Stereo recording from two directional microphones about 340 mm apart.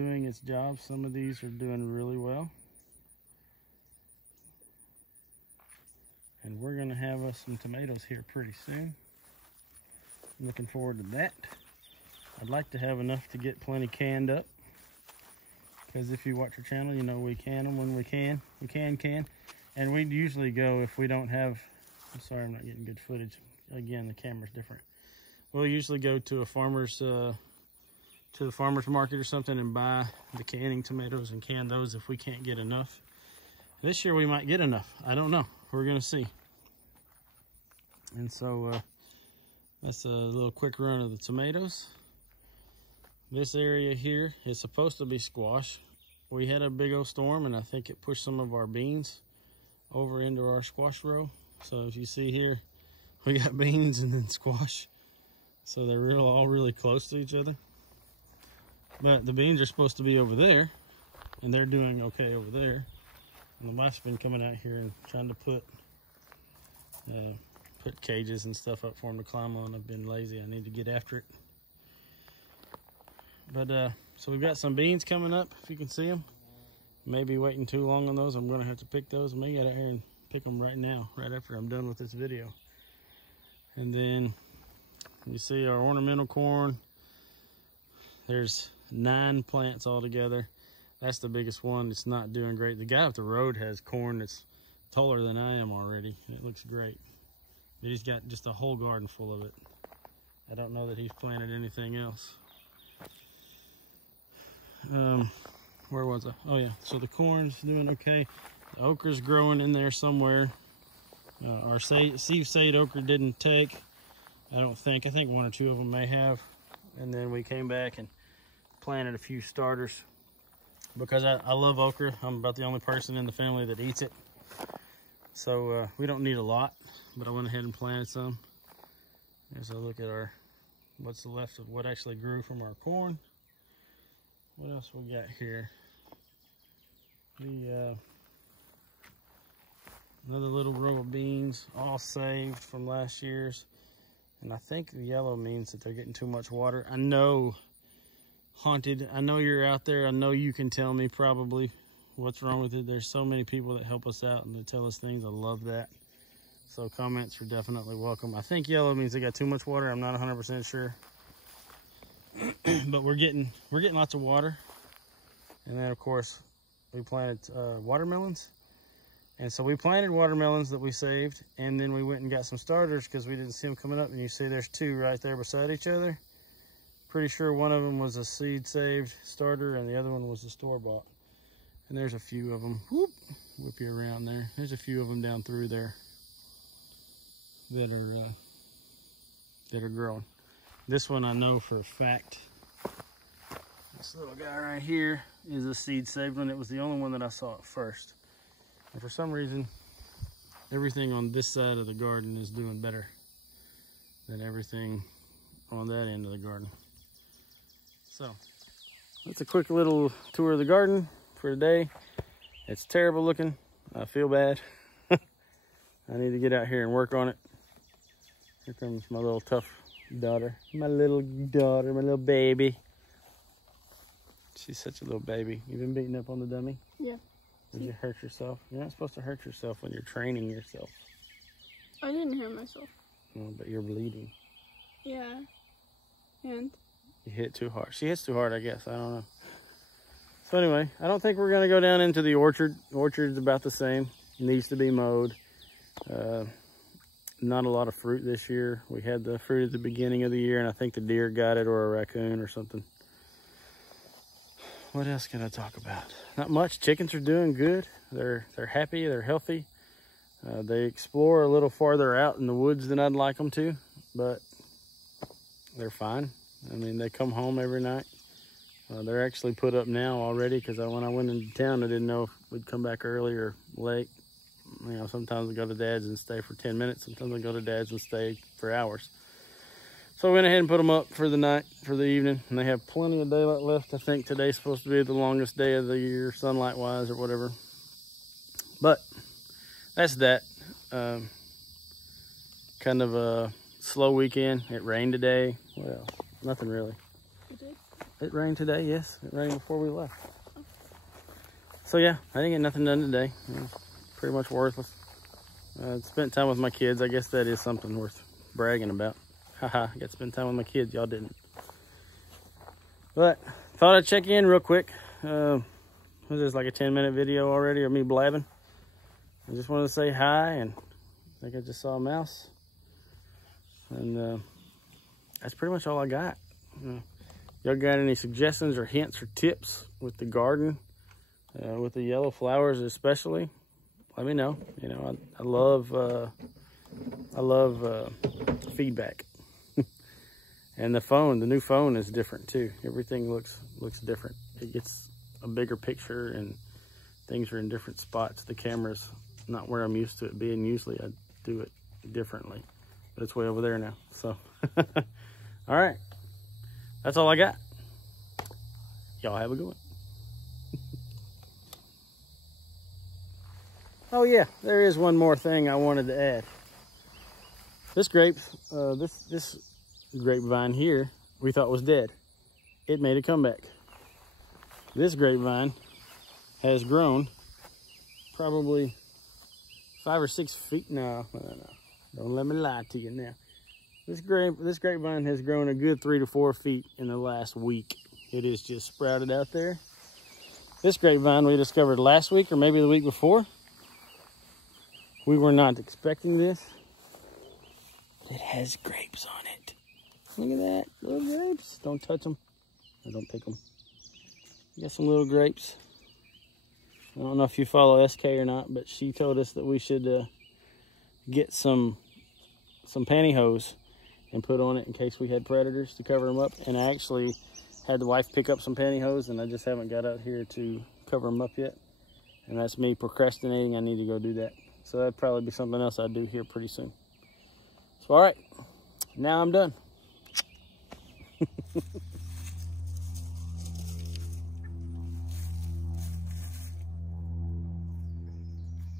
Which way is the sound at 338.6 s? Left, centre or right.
Centre.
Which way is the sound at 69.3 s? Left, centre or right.
Centre.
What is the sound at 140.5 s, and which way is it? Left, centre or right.
Speech, centre.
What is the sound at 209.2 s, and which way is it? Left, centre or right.
Speech, centre.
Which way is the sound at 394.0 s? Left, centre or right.
Centre.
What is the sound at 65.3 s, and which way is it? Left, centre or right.
Speech, right.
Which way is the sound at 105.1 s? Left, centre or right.
Centre.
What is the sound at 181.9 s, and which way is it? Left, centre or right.
Speech, centre.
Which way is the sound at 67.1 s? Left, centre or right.
Right.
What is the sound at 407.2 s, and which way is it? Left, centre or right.
Speech, centre.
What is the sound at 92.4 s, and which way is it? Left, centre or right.
Speech, centre.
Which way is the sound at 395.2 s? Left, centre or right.
Centre.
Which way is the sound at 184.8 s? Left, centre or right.
Centre.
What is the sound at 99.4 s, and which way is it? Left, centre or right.
Speech, centre.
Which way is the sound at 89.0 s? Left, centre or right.
Centre.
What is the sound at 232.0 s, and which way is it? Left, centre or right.
Speech, centre.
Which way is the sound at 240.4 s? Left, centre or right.
Centre.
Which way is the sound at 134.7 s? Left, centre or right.
Centre.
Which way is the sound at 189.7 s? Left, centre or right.
Centre.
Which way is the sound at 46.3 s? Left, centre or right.
Centre.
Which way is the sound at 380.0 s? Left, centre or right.
Centre.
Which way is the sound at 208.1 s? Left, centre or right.
Centre.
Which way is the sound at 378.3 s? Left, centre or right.
Centre.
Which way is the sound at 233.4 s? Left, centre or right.
Centre.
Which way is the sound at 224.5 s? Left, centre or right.
Centre.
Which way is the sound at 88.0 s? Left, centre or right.
Centre.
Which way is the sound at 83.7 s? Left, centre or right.
Centre.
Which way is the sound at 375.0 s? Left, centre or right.
Centre.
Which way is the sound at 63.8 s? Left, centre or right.
Right.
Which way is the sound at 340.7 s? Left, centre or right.
Centre.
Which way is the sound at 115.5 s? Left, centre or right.
Centre.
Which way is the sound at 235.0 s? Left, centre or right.
Centre.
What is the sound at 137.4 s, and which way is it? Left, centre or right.
Speech, right.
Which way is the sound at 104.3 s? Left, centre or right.
Right.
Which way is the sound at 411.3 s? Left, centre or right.
Centre.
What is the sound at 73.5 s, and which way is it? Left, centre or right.
Speech, centre.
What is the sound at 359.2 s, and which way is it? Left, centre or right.
Speech, centre.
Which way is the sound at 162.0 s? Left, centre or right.
Centre.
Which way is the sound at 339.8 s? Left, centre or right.
Centre.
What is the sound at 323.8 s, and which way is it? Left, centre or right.
Speech, centre.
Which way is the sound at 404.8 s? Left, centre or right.
Centre.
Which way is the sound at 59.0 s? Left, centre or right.
Centre.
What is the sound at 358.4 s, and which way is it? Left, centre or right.
Walk, centre.